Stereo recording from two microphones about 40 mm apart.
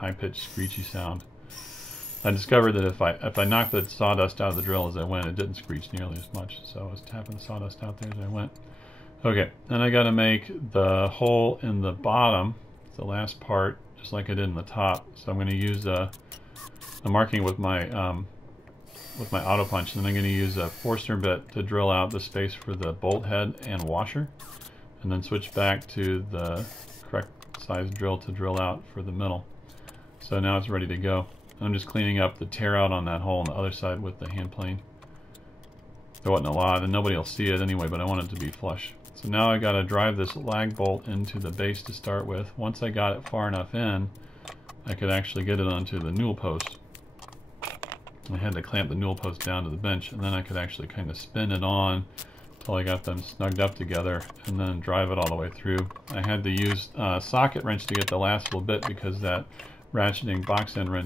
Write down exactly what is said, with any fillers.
high-pitched screechy sound. I discovered that if I if I knocked the sawdust out of the drill as I went, it didn't screech nearly as much. So I was tapping the sawdust out there as I went. Okay, then I got to make the hole in the bottom, the last part, just like I did in the top. So I'm going to use a, a marking with my um, with my auto punch, and then I'm going to use a Forstner bit to drill out the space for the bolt head and washer, and then switch back to the correct size drill to drill out for the middle. So now it's ready to go. I'm just cleaning up the tear out on that hole on the other side with the hand plane. There wasn't a lot, and nobody will see it anyway, but I want it to be flush. So now I got to drive this lag bolt into the base to start with. Once I got it far enough in, I could actually get it onto the newel post. I had to clamp the newel post down to the bench, and then I could actually kind of spin it on until I got them snugged up together, and then drive it all the way through. I had to use a socket wrench to get the last little bit because that ratcheting box end wrench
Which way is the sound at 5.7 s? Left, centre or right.
Left.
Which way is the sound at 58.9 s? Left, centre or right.
Left.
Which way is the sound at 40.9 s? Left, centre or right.
Left.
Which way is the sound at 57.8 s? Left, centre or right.
Centre.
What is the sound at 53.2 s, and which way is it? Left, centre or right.
Speech, left.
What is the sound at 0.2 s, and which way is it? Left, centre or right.
Speech, left.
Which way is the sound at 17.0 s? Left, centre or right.
Left.